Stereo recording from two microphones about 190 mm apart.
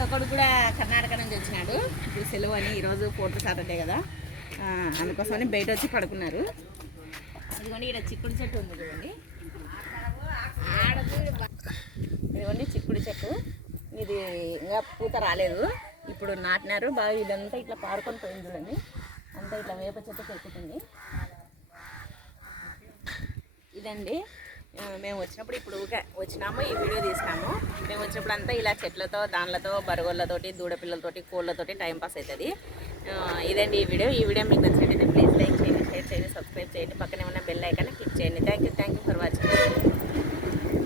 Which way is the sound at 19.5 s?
10° left (ahead or behind).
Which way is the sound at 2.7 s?
60° left (ahead or behind).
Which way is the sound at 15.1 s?
35° right (ahead or behind).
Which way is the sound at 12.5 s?
Centre (ahead or behind).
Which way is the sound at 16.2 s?
70° right (ahead or behind).